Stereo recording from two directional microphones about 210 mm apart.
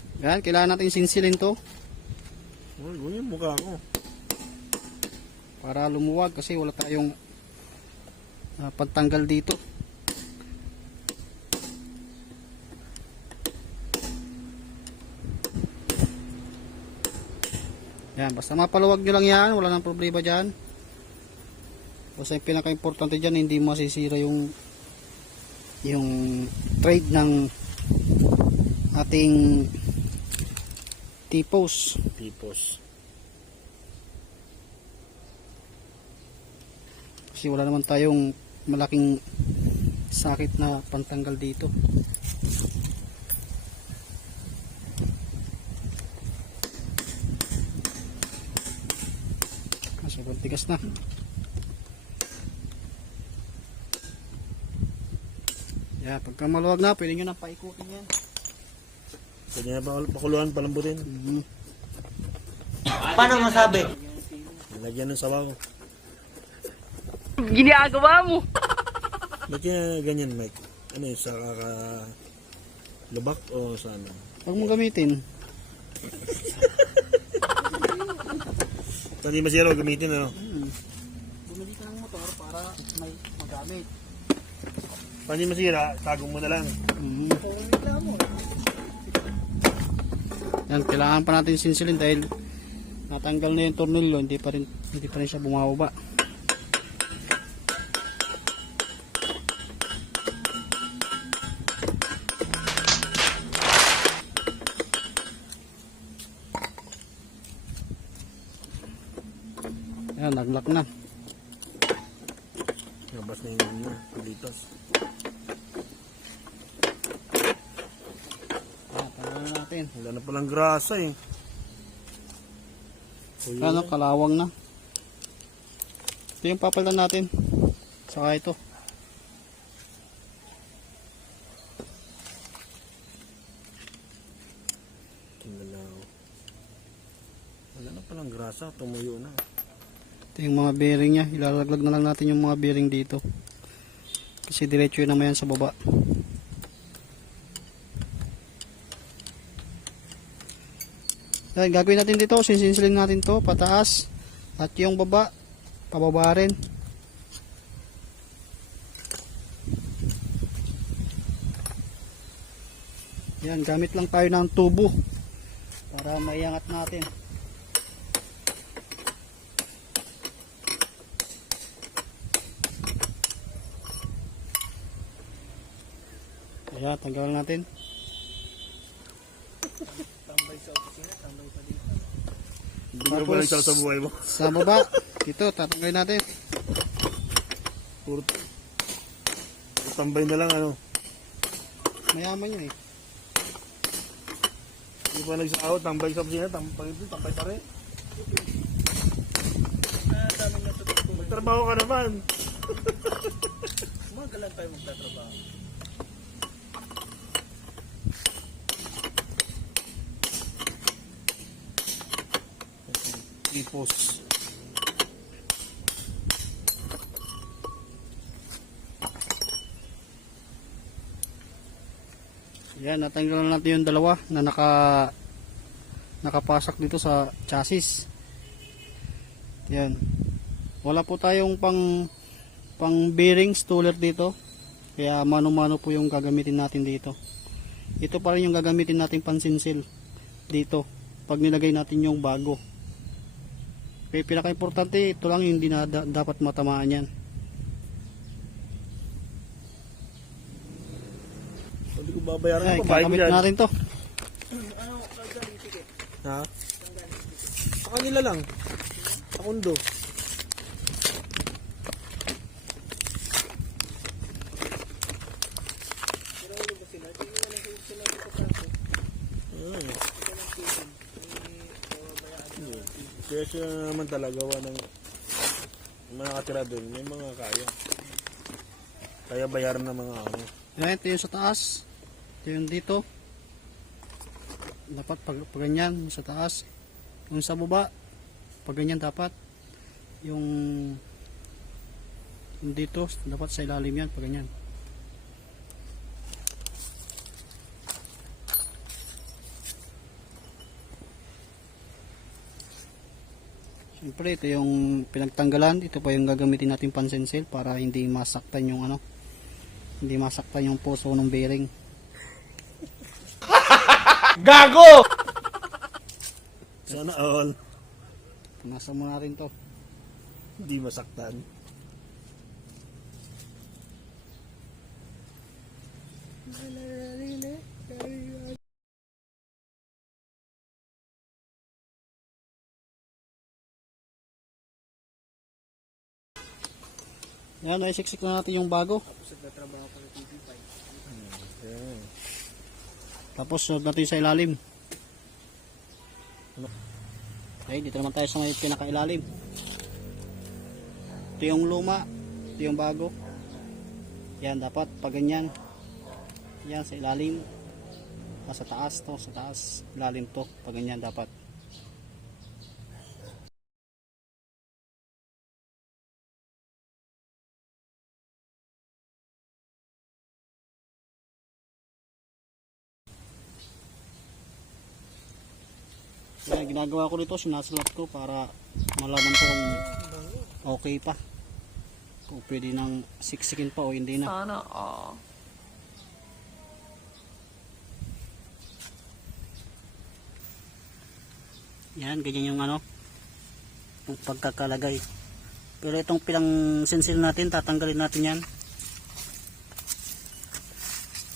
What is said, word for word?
Yan, kailangan natin sinsilin to. Oh, ganyan mukha ko. Para lumuwag kasi wala tayong uh, pagtanggal dito. Yan, basta mapaluwag nyo lang yan, wala nang problema dyan. Basta yung pinaka-importante dyan, hindi masisira yung yung trade ng ating T-post. T-post. Kasi wala naman tayong malaking sakit na pantanggal dito. Sobrang tigas na. Yeah, pagka maluwag na, pwede nyo na paikutin yan. Pwede na ba pakuluan, palambutin? Mm-hmm. Paano masabi? Lagyan ng sabaw. Ginagawa mo! Ba't yan ganyan, Mike? Ano yun, sa kakalubak o sa ano? Huwag mo gamitin. Hindi masira gamitin, ano? Hmm. Bumili ka ng motor para may magamit. Pag hindi masira, tagong mo na lang. Hmm. Yan, kailangan pa natin sinsilin dahil natanggal na yung tornilyo, hindi pa rin, hindi pa rin siya bumababa. Yan, naglak na. Nabas na yung ano, pilitas. Ah, tanggalin natin. Wala na palang grasa eh. Ano, kalawang na. Ito yung papalitan natin. Saka ito. Tingalaw. Wala na palang grasa, tumuyo na. Ito yung mga bearing nya, ilalaglag na lang natin yung mga bearing dito kasi diretso yun naman yan sa baba. Dahil gagawin natin dito, sinsilin natin to pataas at yung baba pababa rin. Yan, gamit lang tayo ng tubo para maiangat natin. Ayan, tanggalan natin. Tambay sa opisina, tambay pa dito. Hindi mo ba nagsaw sa buhay mo? Sa baba, dito, tatanggalin natin. Puro tambay na lang, ano? Mayaman yun eh. Hindi pa nagsaw, tambay sa opisina, tambay dito, tambay pa rin. Magtrabaho ka naman. Magalan tayo magtatrabaho. T-post. Yan, natanggalan natin yung dalawa na naka nakapasak dito sa chassis. Yan. Wala po tayong pang pang bearing stooler dito. Kaya mano-mano po yung gagamitin natin dito. Ito pa rin yung gagamitin natin pansinsil dito pag nilagay natin yung bago. Kaya pinaka-importante, ito lang yung hindi na da dapat matamaan yan. Pwede ko babayaran ay, ko kakamit natin to. Ano, kagaling ticket? Ha? Sa kanila lang. Sa kondo. Kaya siya naman talaga gawa ng mga nakatira doon, may mga kaya kaya bayaran ng mga ano. Yan, ito yung sa taas, ito yung dito, dapat pag, pag ganyan sa taas, yung sa baba pag ganyan dapat, yung, yung dito dapat sa ilalim yan pag ganyan. Siyempre, ito yung pinagtanggalan. Ito pa yung gagamitin natin pansinsil para hindi masaktan yung ano, hindi masaktan yung puso ng bearing. Gago! Sana all. Punasan mo na rin to. Hindi masaktan. Yan, naisiksik na natin yung bago. Tapos sunod natin sa ilalim. Okay, dito naman tayo sa pinakailalim. Ito yung luma, ito yung bago. Yan, dapat pag ganyan. Yan, sa ilalim. Sa taas to, sa taas. Ilalim to, pag ganyan dapat. Yan, ginagawa ko dito, sinasalat ko para malaman ko kung okay pa, kung pwede nang siksikin pa o hindi na. Sana ah. Yan, ganyan yung ano, yung pagkakalagay. Pero itong pilang sinsil natin, tatanggalin natin yan.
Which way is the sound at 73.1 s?
35° right (ahead or behind).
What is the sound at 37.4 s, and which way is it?
Speech, 40° left (ahead or behind).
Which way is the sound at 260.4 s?
Centre (ahead or behind).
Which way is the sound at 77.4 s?
Centre (ahead or behind).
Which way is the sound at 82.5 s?
20° left (ahead or behind).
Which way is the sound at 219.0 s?
15° left (ahead or behind).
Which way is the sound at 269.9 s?
10° left (ahead or behind).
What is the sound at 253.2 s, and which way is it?
Speech, 35° left (ahead or behind).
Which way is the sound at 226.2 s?
45° left (ahead or behind).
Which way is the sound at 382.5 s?
40° right (ahead or behind).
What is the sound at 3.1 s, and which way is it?
Speech, 15° right (ahead or behind).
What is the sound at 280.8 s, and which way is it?
Speech, 45° left (ahead or behind).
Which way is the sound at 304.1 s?
40° left (ahead or behind).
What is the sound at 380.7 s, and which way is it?
Speech, 40° right (ahead or behind).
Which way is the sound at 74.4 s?
35° left (ahead or behind).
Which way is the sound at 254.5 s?
50° left (ahead or behind).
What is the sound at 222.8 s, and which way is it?
Speech, 40° left (ahead or behind).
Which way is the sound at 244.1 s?
40° left (ahead or behind).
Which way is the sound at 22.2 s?
40° left (ahead or behind).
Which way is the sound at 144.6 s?
45° left (ahead or behind).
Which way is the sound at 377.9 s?
30° right (ahead or behind).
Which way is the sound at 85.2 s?
Centre (ahead or behind).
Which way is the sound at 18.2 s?
50° left (ahead or behind).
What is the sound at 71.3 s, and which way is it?
A man's voice, 35° right (ahead or behind).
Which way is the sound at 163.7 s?
40° left (ahead or behind).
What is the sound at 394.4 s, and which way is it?
Speech, 15° left (ahead or behind).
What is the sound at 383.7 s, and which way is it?
Speech, 40° right (ahead or behind).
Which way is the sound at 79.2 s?
35° right (ahead or behind).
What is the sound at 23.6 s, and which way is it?
Speech, 30° left (ahead or behind).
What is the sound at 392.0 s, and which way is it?
Speech, 5° left (ahead or behind).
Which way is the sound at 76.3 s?
35° right (ahead or behind).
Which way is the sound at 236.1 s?
30° left (ahead or behind).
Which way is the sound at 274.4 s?
20° left (ahead or behind).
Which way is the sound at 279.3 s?
5° right (ahead or behind).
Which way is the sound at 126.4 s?
35° left (ahead or behind).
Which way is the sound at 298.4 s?
20° left (ahead or behind).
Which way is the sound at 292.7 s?
50° left (ahead or behind).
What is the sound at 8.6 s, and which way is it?
Speech, 50° left (ahead or behind).